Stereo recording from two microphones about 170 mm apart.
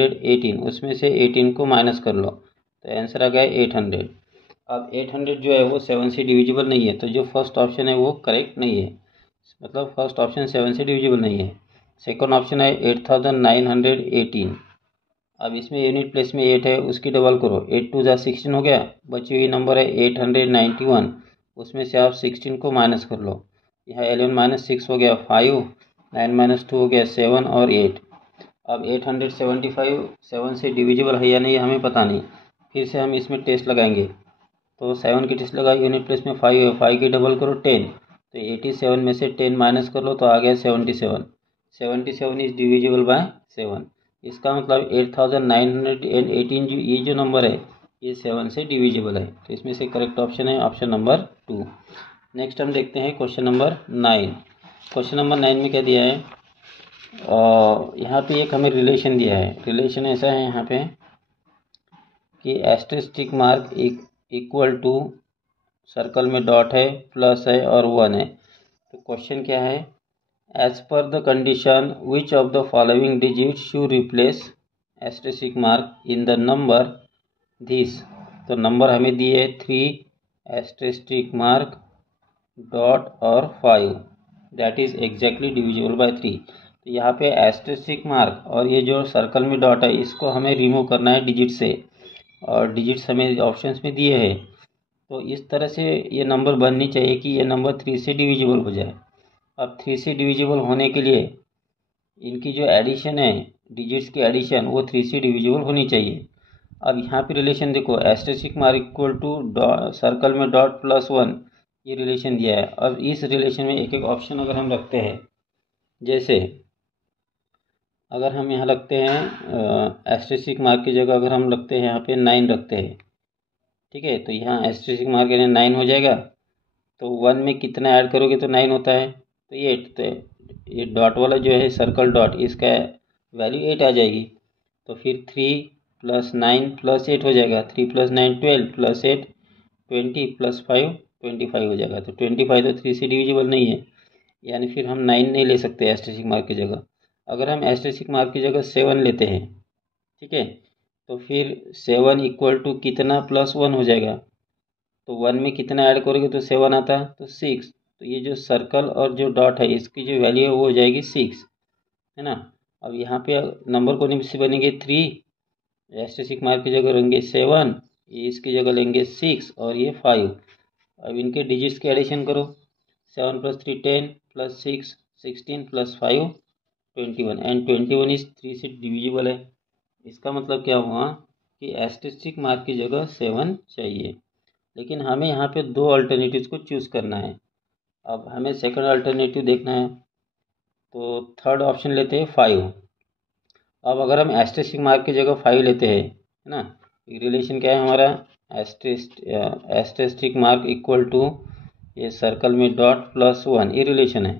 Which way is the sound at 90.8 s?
25° left (ahead or behind).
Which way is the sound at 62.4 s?
25° left (ahead or behind).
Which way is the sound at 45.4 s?
25° left (ahead or behind).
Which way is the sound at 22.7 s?
25° left (ahead or behind).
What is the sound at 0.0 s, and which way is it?
Speech, 25° left (ahead or behind).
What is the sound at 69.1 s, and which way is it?
A man's voice, 25° left (ahead or behind).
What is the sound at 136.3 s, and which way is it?
Speech, 25° left (ahead or behind).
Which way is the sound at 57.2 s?
35° left (ahead or behind).